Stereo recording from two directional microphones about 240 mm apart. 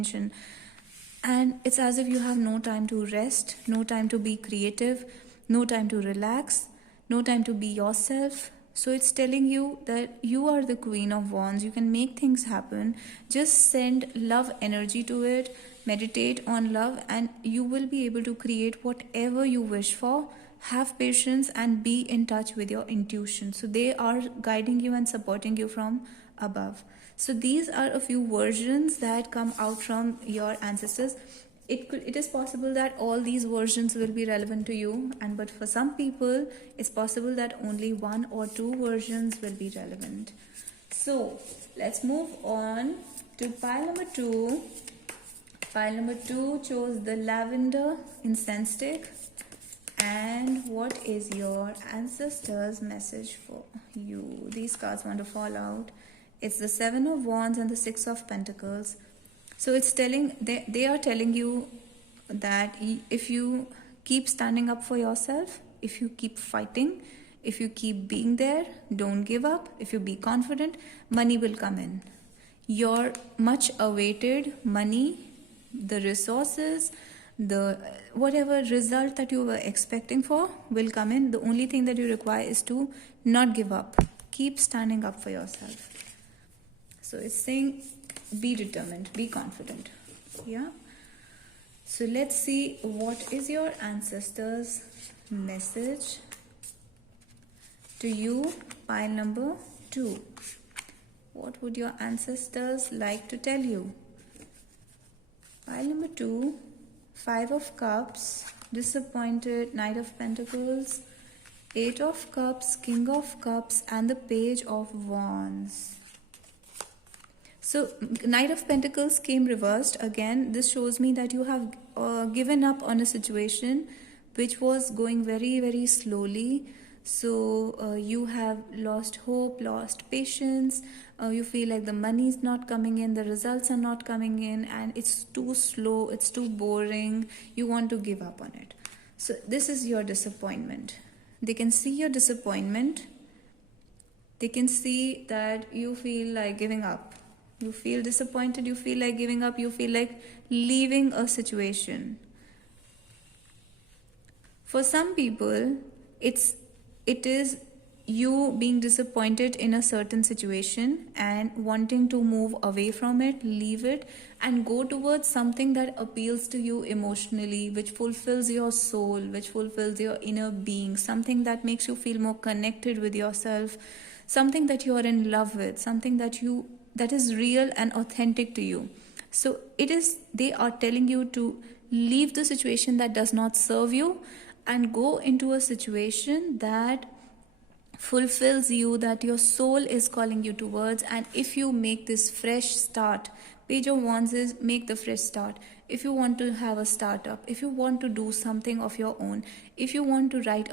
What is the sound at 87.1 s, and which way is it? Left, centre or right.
A woman's voice, right.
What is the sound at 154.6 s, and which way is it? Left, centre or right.
Speech, right.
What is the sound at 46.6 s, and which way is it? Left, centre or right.
A woman's voice, right.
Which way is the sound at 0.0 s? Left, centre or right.
Right.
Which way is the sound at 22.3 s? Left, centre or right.
Right.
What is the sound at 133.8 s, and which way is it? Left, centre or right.
Speech, right.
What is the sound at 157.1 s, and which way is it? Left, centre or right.
A woman's voice, right.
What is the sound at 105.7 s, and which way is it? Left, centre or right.
Speech, right.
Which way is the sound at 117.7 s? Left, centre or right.
Right.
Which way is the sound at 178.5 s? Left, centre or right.
Right.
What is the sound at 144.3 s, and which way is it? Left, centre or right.
Speech, right.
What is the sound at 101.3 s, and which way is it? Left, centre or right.
A woman's voice, right.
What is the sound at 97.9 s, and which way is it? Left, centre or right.
Speech, right.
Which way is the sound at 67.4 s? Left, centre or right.
Right.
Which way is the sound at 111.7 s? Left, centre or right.
Right.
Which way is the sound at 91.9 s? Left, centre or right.
Right.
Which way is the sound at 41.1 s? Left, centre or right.
Right.